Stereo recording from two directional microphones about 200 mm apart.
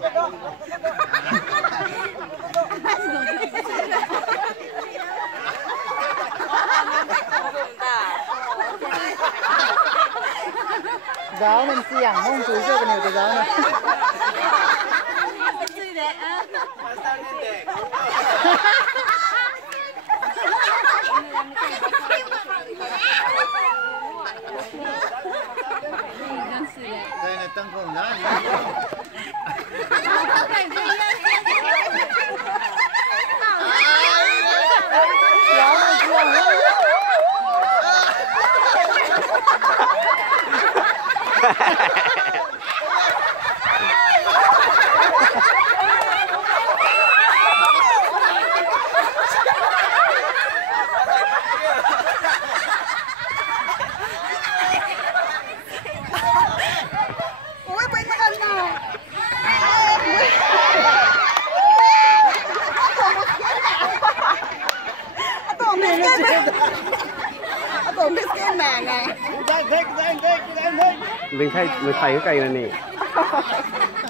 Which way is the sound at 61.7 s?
45° right (ahead or behind).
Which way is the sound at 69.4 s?
40° right (ahead or behind).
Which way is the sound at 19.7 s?
45° right (ahead or behind).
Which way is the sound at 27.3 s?
50° right (ahead or behind).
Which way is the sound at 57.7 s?
15° left (ahead or behind).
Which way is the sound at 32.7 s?
40° right (ahead or behind).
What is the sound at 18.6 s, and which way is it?
Snicker, 45° right (ahead or behind).